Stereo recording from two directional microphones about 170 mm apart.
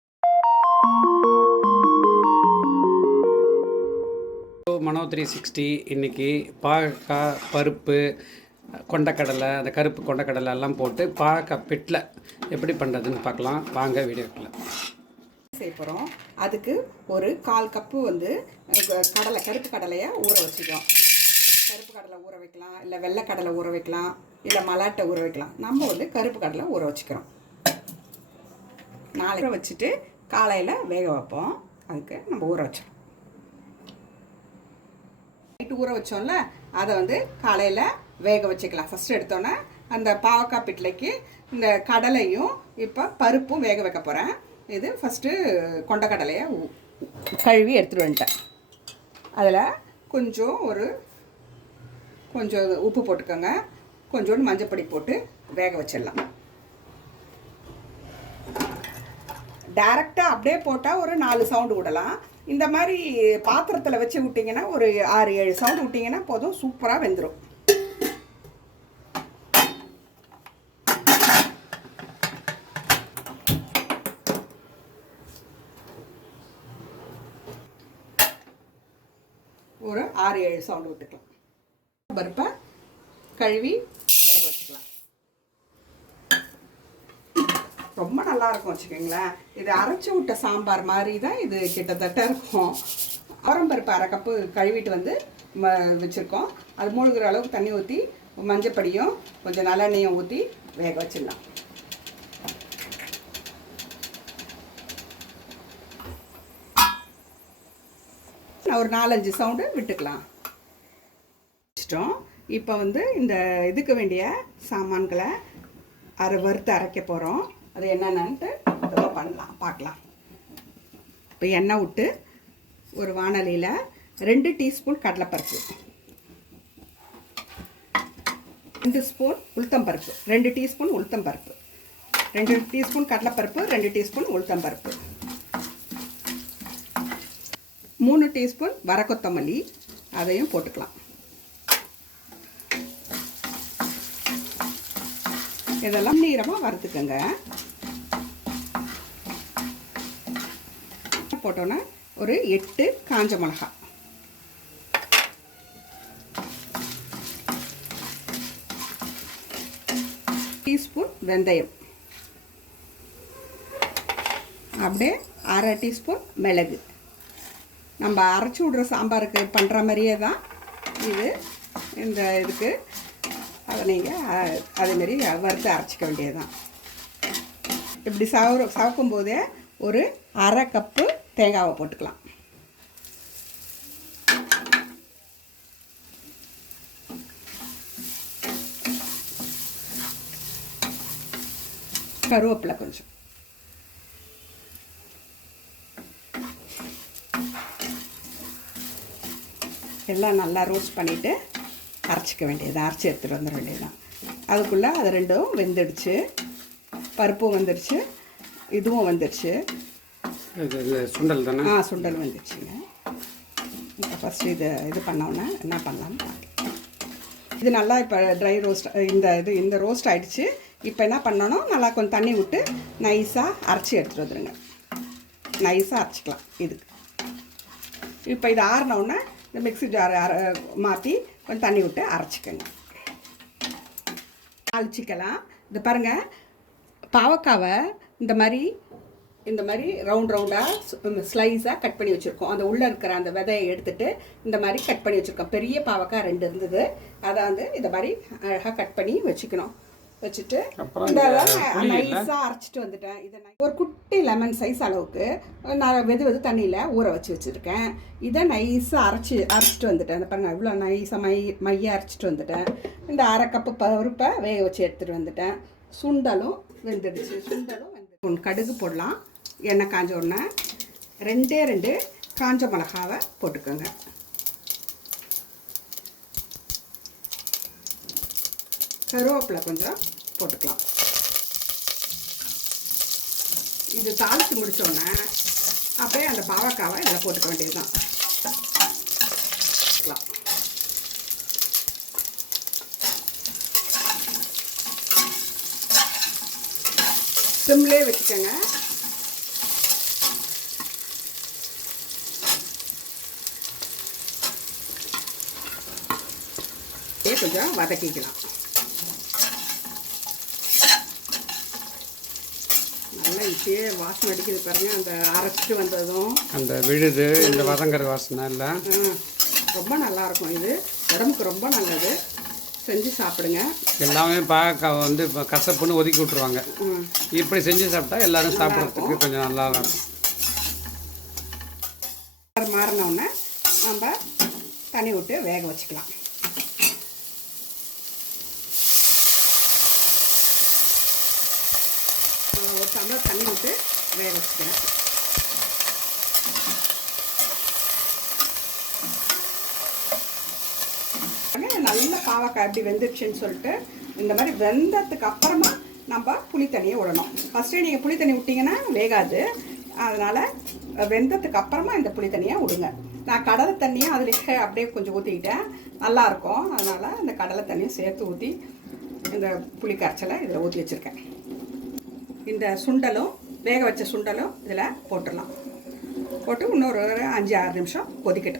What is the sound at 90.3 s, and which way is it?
A woman's voice, 65° right (ahead or behind).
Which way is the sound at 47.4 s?
55° right (ahead or behind).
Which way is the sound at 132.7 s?
50° left (ahead or behind).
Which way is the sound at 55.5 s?
65° right (ahead or behind).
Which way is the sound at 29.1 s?
55° right (ahead or behind).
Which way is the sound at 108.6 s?
50° left (ahead or behind).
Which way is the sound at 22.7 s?
55° right (ahead or behind).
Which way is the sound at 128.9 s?
50° left (ahead or behind).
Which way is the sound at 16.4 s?
55° right (ahead or behind).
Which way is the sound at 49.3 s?
40° right (ahead or behind).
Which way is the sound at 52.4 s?
65° right (ahead or behind).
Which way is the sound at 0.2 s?
Centre (ahead or behind).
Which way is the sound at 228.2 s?
55° left (ahead or behind).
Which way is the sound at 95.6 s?
80° right.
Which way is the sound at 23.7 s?
60° right (ahead or behind).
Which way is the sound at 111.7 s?
50° left (ahead or behind).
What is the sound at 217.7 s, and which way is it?
Speech, 50° left (ahead or behind).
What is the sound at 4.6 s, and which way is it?
Speech, centre (ahead or behind).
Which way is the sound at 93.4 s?
80° right.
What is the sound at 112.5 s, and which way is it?
Speech, 50° left (ahead or behind).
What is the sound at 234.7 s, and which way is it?
Speech, 60° left (ahead or behind).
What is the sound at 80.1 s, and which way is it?
A woman's voice, 70° right (ahead or behind).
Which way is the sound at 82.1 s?
70° right (ahead or behind).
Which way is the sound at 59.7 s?
50° right (ahead or behind).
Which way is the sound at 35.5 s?
70° right (ahead or behind).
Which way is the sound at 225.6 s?
50° left (ahead or behind).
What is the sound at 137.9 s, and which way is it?
Speech, 50° left (ahead or behind).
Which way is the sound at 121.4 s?
50° left (ahead or behind).